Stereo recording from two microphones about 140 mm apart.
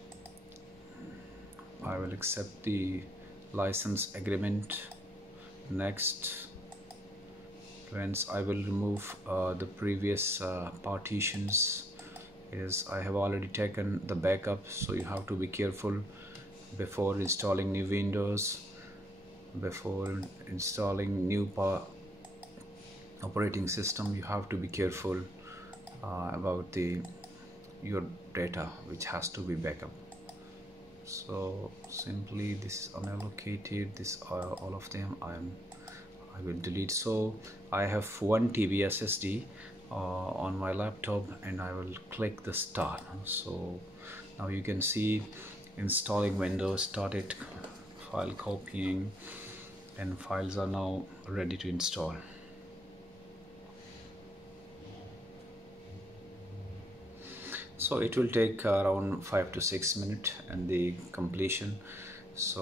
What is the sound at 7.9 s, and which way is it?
Speech, 15° right (ahead or behind).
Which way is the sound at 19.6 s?
20° right (ahead or behind).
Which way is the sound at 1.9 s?
15° right (ahead or behind).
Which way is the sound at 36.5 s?
20° right (ahead or behind).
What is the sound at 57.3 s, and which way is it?
Speech, 15° right (ahead or behind).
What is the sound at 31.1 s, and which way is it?
Speech, 20° right (ahead or behind).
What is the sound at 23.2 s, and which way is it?
Speech, 20° right (ahead or behind).